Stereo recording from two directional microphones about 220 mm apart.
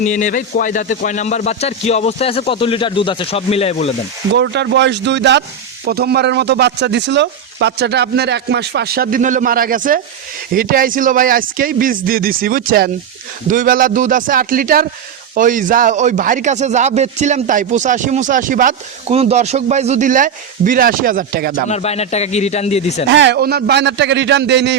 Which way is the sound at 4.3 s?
50° right (ahead or behind).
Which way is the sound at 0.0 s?
35° left (ahead or behind).